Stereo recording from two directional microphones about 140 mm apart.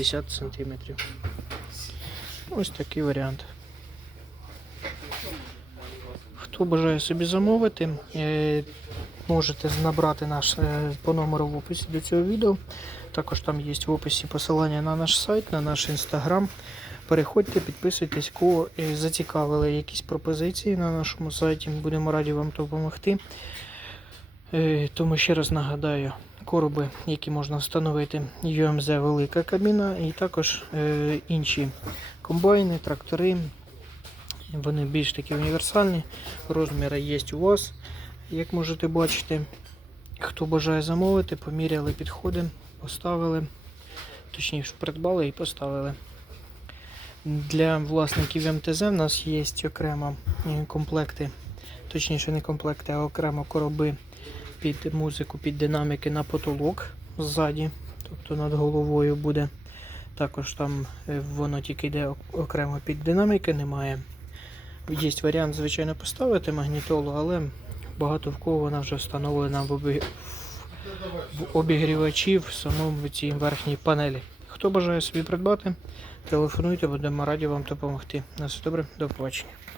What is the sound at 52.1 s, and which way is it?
Speech, 20° left (ahead or behind).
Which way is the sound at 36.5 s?
5° left (ahead or behind).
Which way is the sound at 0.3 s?
15° right (ahead or behind).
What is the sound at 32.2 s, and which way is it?
Speech, 30° left (ahead or behind).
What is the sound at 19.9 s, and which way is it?
Speech, 10° left (ahead or behind).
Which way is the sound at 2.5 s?
5° right (ahead or behind).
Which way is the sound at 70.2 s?
20° left (ahead or behind).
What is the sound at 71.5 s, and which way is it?
Speech, 5° left (ahead or behind).